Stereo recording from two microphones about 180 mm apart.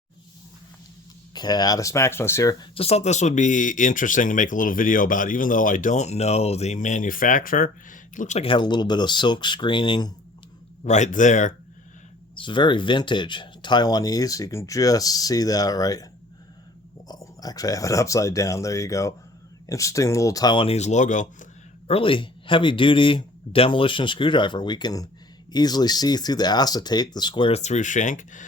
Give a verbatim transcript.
Catus Maximus here. Just thought this would be interesting to make a little video about, even though I don't know the manufacturer. It looks like it had a little bit of silk screening right there. It's very vintage Taiwanese. You can just see that right. Well, actually, I have it upside down. There you go. Interesting little Taiwanese logo. Early heavy-duty demolition screwdriver. We can easily see through the acetate, the square through shank.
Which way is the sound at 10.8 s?
40° left (ahead or behind).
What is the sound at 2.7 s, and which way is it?
Speech, 35° left (ahead or behind).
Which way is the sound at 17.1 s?
20° left (ahead or behind).